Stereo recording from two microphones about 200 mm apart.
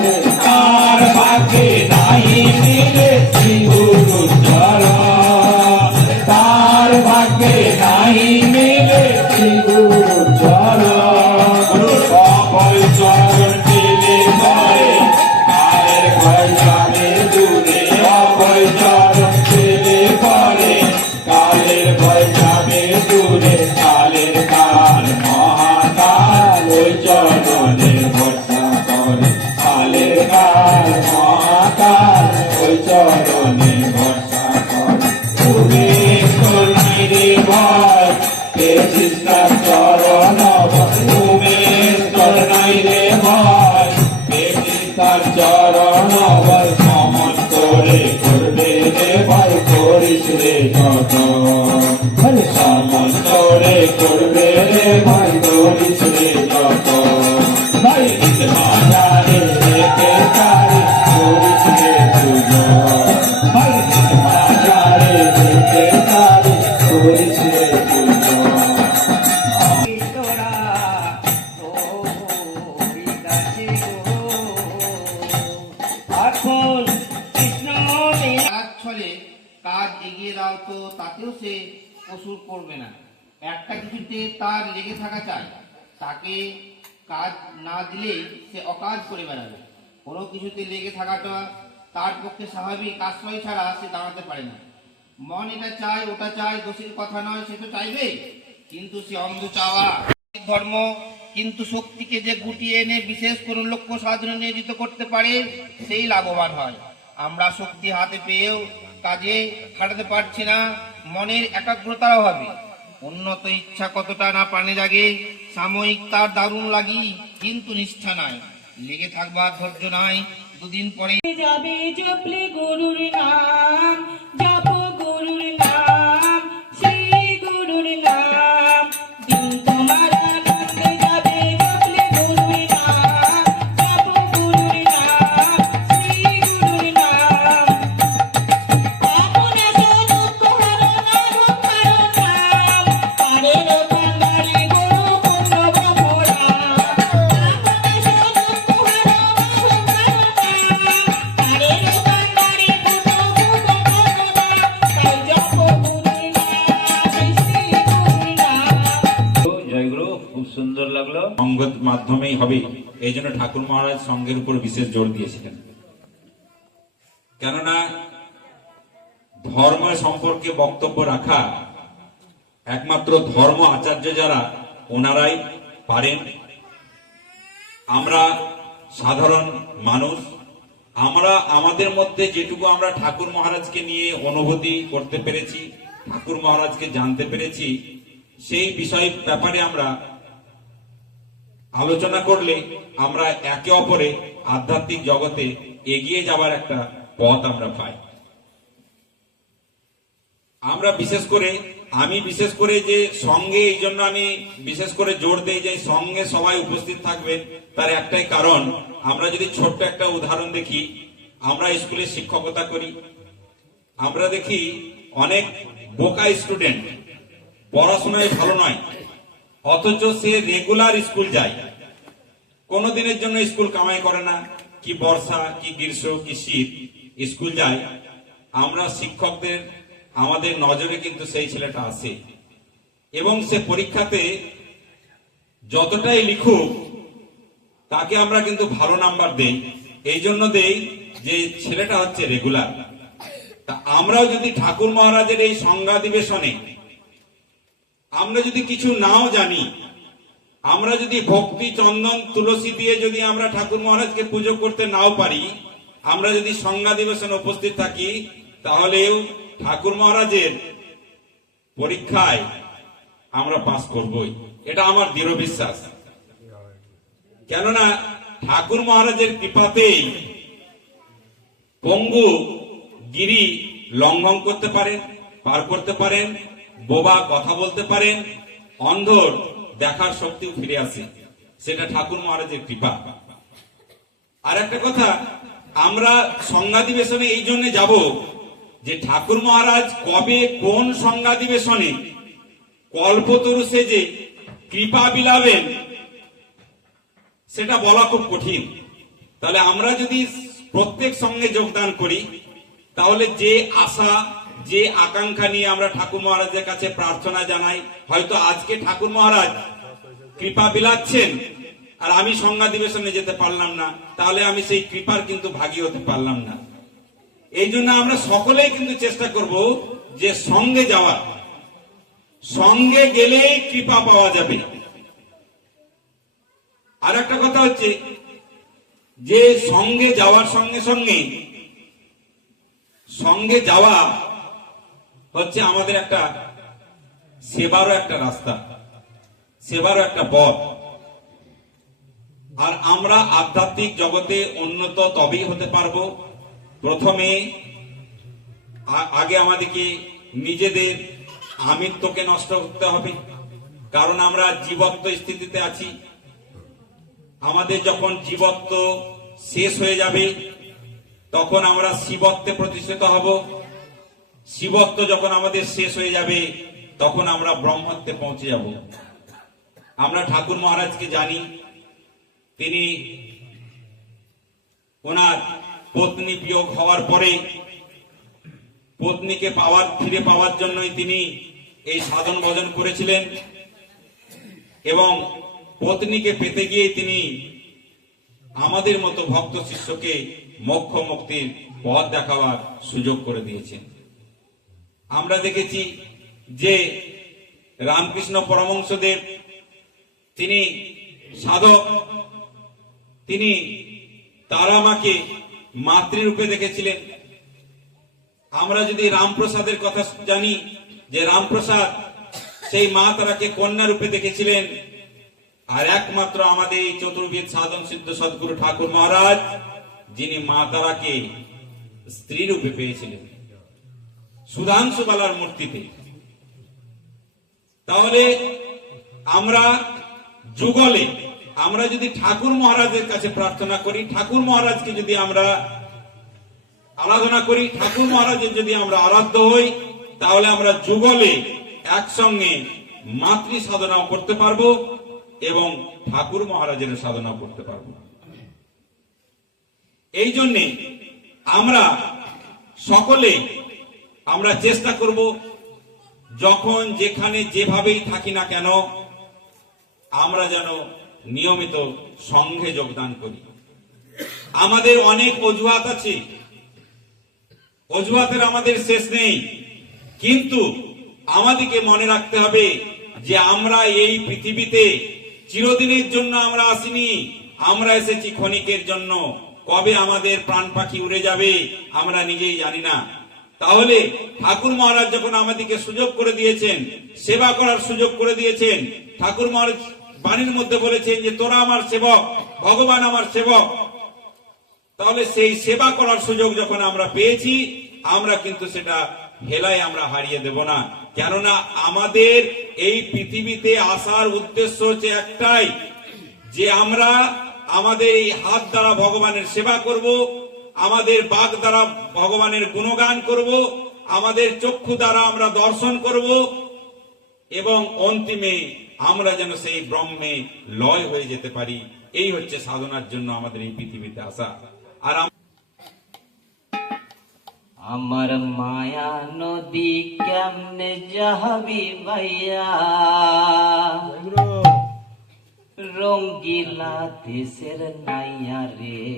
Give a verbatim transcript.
तार पाखे नाही मिले सिंधुदुर्ग तार भाग्ये नाही मिले सिंधुदुर्ग बाबल चरण केले करे आयर भैयाने दूरे बाबल चरण केले करे कालेर भैयाने दूरे कालेर काल महाकाल ओई चरণের ভরসা করে কালের কাল মহাকাল ওই চরণের ভরসা করে তুমি করনি রে ভয় পেয়েছিস তার চরণ তুমি করনি রে ভয় পেয়েছিস তার চরণ ভয় সমন করে করবে রে ভয় করিস রে যত সমন করে করবে রে ভয় করিস রে যত ভাই মাঝারে রেখে তারে করিস রে পুজো ভাই মাঝারে রেখে তারে করিস রে পুজো তোরা ও বিদাসী গো এখন কৃষ্ণ ছলে কাজ এগিয়ে দাও তো তাতেও সে কসুর করবে না একটা কিছুতে তার লেগে থাকা চাই তাকে কাজ না দিলে সে অকাজ করে বেড়াবে কোনো কিছুতে লেগে থাকাটা তার পক্ষে স্বাভাবিক আশ্রয় ছাড়া সে দাঁড়াতে পারে না মন এটা চায় ওটা চায় দোষের কথা নয় সে তো চাইবে কিন্তু সে অন্ধ চাওয়া ধর্ম কিন্তু শক্তিকে যে গুটিয়ে এনে বিশেষ কোনো লক্ষ্য সাধনে নিয়োজিত করতে পারে সেই লাভবান হয় আমরা শক্তি হাতে পেয়েও কাজে খাটাতে পারছি না মনের একাগ্রতার অভাবে উন্নত ইচ্ছা কতটা না প্রাণে জাগে সাময়িক তার দারুণ লাগি কিন্তু নিষ্ঠা নাই লেগে থাকবার ধৈর্য নাই দুদিন পরে যাবে জপলে গুরুর নাম জপ গুরুর নাম সেই গুরুর নাম দিন তোমার আনন্দে যাবে জপলে গুরুর নাম জপ গুরুর নাম সেই গুরুর নাম আপন আসো দুঃখ হরো না দুঃখ হরো নাম পারের কান্দারে গুরু পূর্ণ বাপরা আপন আসো দুঃখ হরো না দুঃখ হরো নাম পারের কান্দারে গুরু পূর্ণ বাপরা তাই জপ গুরুর নাম সেই গুরুর নাম জয় গুরু খুব সুন্দর লাগলো সঙ্গত মাধ্যমেই হবে এই জন্য ঠাকুর মহারাজ সঙ্গের উপর বিশেষ জোর দিয়েছিলেন কেননা ধর্ম সম্পর্কে বক্তব্য রাখা একমাত্র ধর্ম আচার্য যারা ওনারাই পারেন আমরা সাধারণ মানুষ আমরা আমাদের মধ্যে যেটুকু আমরা ঠাকুর মহারাজকে নিয়ে অনুভূতি করতে পেরেছি ঠাকুর মহারাজকে জানতে পেরেছি সেই বিষয় ব্যাপারে আমরা আলোচনা করলে আমরা একে অপরে আধ্যাত্মিক জগতে এগিয়ে যাবার একটা পথ আমরা পাই আমরা বিশেষ করে আমি বিশেষ করে যে সঙ্গে এই জন্য আমি বিশেষ করে জোর দেই যে সঙ্গে সবাই উপস্থিত থাকবেন তার একটাই কারণ আমরা যদি ছোট্ট একটা উদাহরণ দেখি আমরা স্কুলে শিক্ষকতা করি আমরা দেখি অনেক বোকা স্টুডেন্ট পড়াশোনায় ভালো নয় অথচ সে রেগুলার স্কুল যায় কোনদিনের জন্য স্কুল কামাই করে না কি বর্ষা কি গ্রীষ্ম কি শীত স্কুল যায় আমরা শিক্ষকদের আমাদের নজরে কিন্তু সেই ছেলেটা আসে এবং সে পরীক্ষাতে যতটাই লিখুক তাকে আমরা কিন্তু ভালো নাম্বার দেই এই জন্য দেই যে ছেলেটা হচ্ছে রেগুলার তা আমরাও যদি ঠাকুর মহারাজের এই সংজ্ঞাধিবেশনে আমরা যদি কিছু নাও জানি আমরা যদি ভক্তি চন্দন তুলসী দিয়ে যদি আমরা ঠাকুর মহারাজকে পুজো করতে নাও পারি আমরা যদি সংজ্ঞাধিবেশনে উপস্থিত থাকি তাহলেও ঠাকুর মহারাজের পরীক্ষায় আমরা পাস করবই এটা আমার দৃঢ় বিশ্বাস কেননা ঠাকুর মহারাজের কৃপাতেই পঙ্গু গিরি লঙ্ঘন করতে পারেন পার করতে পারেন বোবা কথা বলতে পারেন অন্ধর দেখার শক্তিও ফিরে আসে সেটা ঠাকুর মহারাজের কৃপা আর একটা কথা, আমরা সংঘাধিবেশনে এই জন্য যাব যে ঠাকুর মহারাজ কবে কোন সংঘাধিবেশনে কল্পতরু সেজে কৃপা বিলাবেন সেটা বলা খুব কঠিন। তাহলে আমরা যদি প্রত্যেক সঙ্গে যোগদান করি তাহলে যে আশা যে আকাঙ্ক্ষা নিয়ে আমরা ঠাকুর মহারাজের কাছে প্রার্থনা জানাই, হয়তো আজকে ঠাকুর মহারাজ কৃপা বিলাচ্ছেন আর আমি সংঘাধিবেশনে যেতে পারলাম না, তাহলে আমি সেই কৃপার কিন্তু ভাগী হতে পারলাম না। এই জন্য আমরা সকলেই কিন্তু চেষ্টা করব যে সঙ্গে যাওয়ার, সঙ্গে গেলে কৃপা পাওয়া যাবে। আর একটা কথা হচ্ছে যে সঙ্গে যাওয়ার সঙ্গে সঙ্গে সঙ্গে যাওয়া হচ্ছে আমাদের একটা সেবারও একটা রাস্তা, সেবারও একটা পথ। আর আমরা আধ্যাত্মিক জগতে উন্নত তবেই হতে পারবো, প্রথমে আগে আমাদেরকে নিজেদের আমিত্বকে নষ্ট করতে হবে, কারণ আমরা জীবত্ব স্থিতিতে আছি। আমাদের যখন জীবত্ব শেষ হয়ে যাবে তখন আমরা শিবত্বে প্রতিষ্ঠিত হব, শিবত্ব যখন আমাদের শেষ হয়ে যাবে তখন আমরা ব্রহ্মত্বে পৌঁছে যাব। আমরা ঠাকুর মহারাজকে জানি, তিনি ওনার পত্নী বিয়োগ হওয়ার পরে পত্নীকে পাওয়ার ফিরে পাওয়ার জন্যই তিনি এই সাধন ভজন করেছিলেন এবং পত্নীকে পেতে গিয়ে তিনি আমাদের মতো ভক্ত শিষ্যকে মোক্ষ মুক্তির পথ দেখাবার সুযোগ করে দিয়েছেন। আমরা দেখেছি যে রামকৃষ্ণ পরমহংসদেব তিনি সাধক, তিনি তারা মাকে মাতৃরূপে দেখেছিলেন। আমরা যদি রামপ্রসাদের কথা জানি যে রামপ্রসাদ সেই মা তারাকে কন্যা রূপে দেখেছিলেন, আর একমাত্র আমাদের এই চতুর্বেদ সাধন সিদ্ধ সদ্গুরু ঠাকুর মহারাজ যিনি মা তারাকে স্ত্রী রূপে পেয়েছিলেন সুধাংশু বালার মূর্তিতে। তাহলে আমরা যুগলে আমরা যদি ঠাকুর মহারাজের কাছে প্রার্থনা করি, ঠাকুর মহারাজকে যদি আমরা আরাধনা করি, ঠাকুর মহারাজের যদি আমরা আরাধ্য হই, তাহলে আমরা যুগলে একসঙ্গে মাতৃ সাধনাও করতে পারবো এবং ঠাকুর মহারাজের সাধনাও করতে পারবো। এই জন্যে আমরা সকলে আমরা চেষ্টা করব, যখন যেখানে যেভাবেই থাকি না কেন আমরা যেন নিয়মিত সংঘে যোগদান করি। আমাদের অনেক অজুহাত আছে, অজুহাতের আমাদের শেষ নেই, কিন্তু আমাদেরকে মনে রাখতে হবে যে আমরা এই পৃথিবীতে চিরদিনের জন্য আমরা আসিনি, আমরা এসেছি ক্ষণিকের জন্য। কবে আমাদের প্রাণ পাখি উড়ে যাবে আমরা নিজেই জানি না। তাহলে ঠাকুর মহারাজ যখন আমাদেরকে সুযোগ করে দিয়েছেন, সেবা করার সুযোগ করে দিয়েছেন, ঠাকুর মহারাজ বাণীর মধ্যে বলেছেন যে তোরা আমার সেবক, ভগবান আমার সেবক, তাহলে সেই সেবা করার সুযোগ যখন আমরা পেয়েছি আমরা কিন্তু সেটা হেলায় আমরা হারিয়ে দেব না। কেননা আমাদের এই পৃথিবীতে আসার উদ্দেশ্য হচ্ছে একটাই, যে আমরা আমাদের এই হাত দ্বারা ভগবানের সেবা করব, আমাদের বাক দ্বারা ভগবানের গুণগান করব, আমাদের চক্ষু দ্বারা আমরা দর্শন করব এবং অন্তিমে আমরা যেন সেই ব্রহ্মে লয় হয়ে যেতে পারি। এই হচ্ছে সাধনার জন্য আমাদের এই পৃথিবীতে আসা। আর আমার মায়া নদী কেমনে যাবি ভাইয়া, রঙ্গিলা দেশের নাইয়া রে।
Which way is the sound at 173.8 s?
45° left (ahead or behind).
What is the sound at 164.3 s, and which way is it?
A man's voice, 50° left (ahead or behind).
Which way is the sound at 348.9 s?
50° left (ahead or behind).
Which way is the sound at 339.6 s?
40° left (ahead or behind).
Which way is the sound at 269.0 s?
50° left (ahead or behind).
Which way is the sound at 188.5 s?
50° left (ahead or behind).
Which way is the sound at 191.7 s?
50° left (ahead or behind).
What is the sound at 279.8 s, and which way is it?
A man's voice, 45° left (ahead or behind).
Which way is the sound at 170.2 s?
55° left (ahead or behind).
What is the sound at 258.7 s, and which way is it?
A man's voice, 50° left (ahead or behind).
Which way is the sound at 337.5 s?
50° left (ahead or behind).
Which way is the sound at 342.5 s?
45° left (ahead or behind).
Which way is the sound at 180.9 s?
50° left (ahead or behind).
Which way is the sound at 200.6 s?
50° left (ahead or behind).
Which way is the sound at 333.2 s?
50° left (ahead or behind).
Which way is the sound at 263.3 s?
45° left (ahead or behind).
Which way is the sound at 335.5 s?
45° left (ahead or behind).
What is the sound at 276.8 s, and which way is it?
A man's voice, 50° left (ahead or behind).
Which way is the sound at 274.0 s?
50° left (ahead or behind).